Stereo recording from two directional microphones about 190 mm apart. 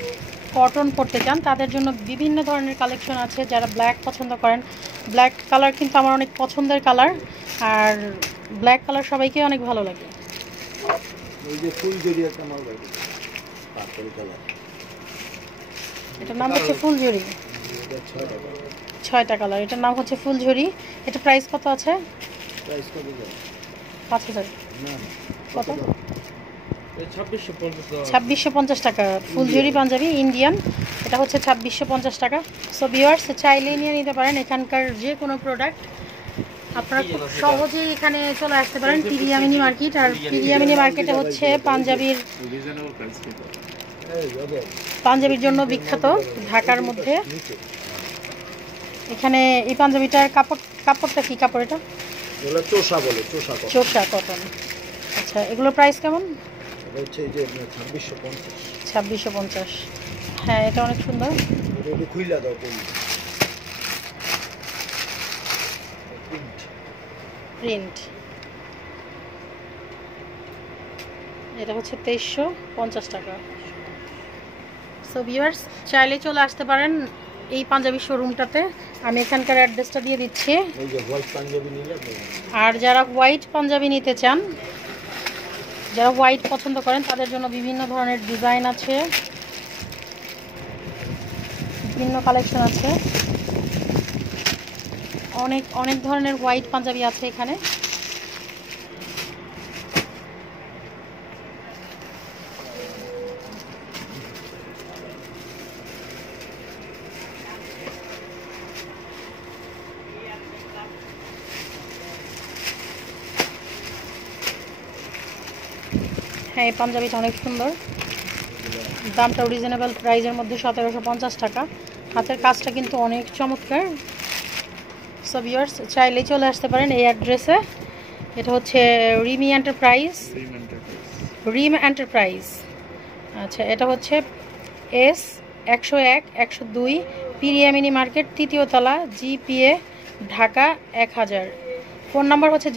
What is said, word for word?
Cotton পরতে চান তাদের জন্য বিভিন্ন ধরনের কালেকশন আছে। যারা ব্ল্যাক পছন্দ করেন, ব্ল্যাক কালার কিন্তু আমার অনেক পছন্দের কালার, আর ব্ল্যাক কালার সবাইকে অনেক ভালো লাগে। এই যে ফুলঝুরি একটা মাল ভাই, পার্পল কালার, এটার নাম হচ্ছে ফুলঝুরি, ছয়টা কালার, এটার নাম হচ্ছে ফুলঝুরি। এটা প্রাইস কত আছে? প্রাইস কত? পাঁচ হাজার না কত? ছাব্বিশশো পঞ্চাশ টাকা ফুলঝুরি পাঞ্জাবি ইন্ডিয়ান, এটা হচ্ছে ছাব্বিশশো পঞ্চাশ টাকা। সো ভিউয়ার্স চাইলেই নিয়ে নিতে পারেন এখানকার যে কোনো প্রোডাক্ট, আপনারা খুব সহজেই এখানে চলে আসতে পারেন পিরিয়ামিনি মার্কেট। আর পিরিয়ামিনি মার্কেটে হচ্ছে পাঞ্জাবির পাঞ্জাবির জন্য বিখ্যাত ঢাকার মধ্যে। এখানে এই পাঞ্জাবিটার কাপড় কাপড়টা কি কাপড়? এটা চোষা বলে, চোষা চোষা কটন। আচ্ছা, এগুলোর প্রাইস কেমন? ছাব্বিশশো পঞ্চাশ ছাব্বিশশো পঞ্চাশ হ্যাঁ, এটা অনেক সুন্দর। প্রিন্ট, এটা হচ্ছে তেইশশো পঞ্চাশ টাকা। সো ভিউয়ার্স চাইলে চলে আসতে পারেন এই পাঞ্জাবি শোরুমটাতে। আমি এখানকার অ্যাড্রেসটা দিয়ে দিচ্ছি। আর যারা হোয়াইট পাঞ্জাবি নিতে চান, যারা হোয়াইট পছন্দ করেন তাদের জন্য বিভিন্ন ধরনের ডিজাইন আছে, বিভিন্ন কালেকশন আছে, অনেক অনেক ধরনের হোয়াইট পাঞ্জাবি আছে এখানে। হ্যাঁ, এই পাঞ্জাবিটা অনেক সুন্দর, দামটা রিজনেবল প্রাইসের মধ্যে সতেরোশো পঞ্চাশ টাকা। হাতের কাজটা কিন্তু অনেক চমৎকার। সো ভিউয়ার্স চাইলেই চলে আসতে পারেন এই অ্যাড্রেসে। এটা হচ্ছে রিমি এন্টারপ্রাইজ, রিম এন্টারপ্রাইজ। আচ্ছা, এটা হচ্ছে এস একশো এক একশো দুই পিরিয়ামিনি মার্কেট, তৃতীয় তলা, জিপিএ, ঢাকা এক হাজার। ফোন নাম্বার হচ্ছে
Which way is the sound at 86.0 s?
5° left (ahead or behind).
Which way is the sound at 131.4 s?
Centre (ahead or behind).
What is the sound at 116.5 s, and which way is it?
Speech, 5° right (ahead or behind).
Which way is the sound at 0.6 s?
5° right (ahead or behind).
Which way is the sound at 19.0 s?
Centre (ahead or behind).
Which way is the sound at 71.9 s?
Centre (ahead or behind).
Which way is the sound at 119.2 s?
Centre (ahead or behind).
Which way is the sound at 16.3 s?
10° right (ahead or behind).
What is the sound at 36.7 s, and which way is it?
Speech, 10° right (ahead or behind).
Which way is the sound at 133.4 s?
5° right (ahead or behind).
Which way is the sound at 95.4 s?
5° right (ahead or behind).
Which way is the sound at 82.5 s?
Centre (ahead or behind).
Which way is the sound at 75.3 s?
5° left (ahead or behind).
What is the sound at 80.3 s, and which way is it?
Speech, centre (ahead or behind).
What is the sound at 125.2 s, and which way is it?
A woman's voice, 5° right (ahead or behind).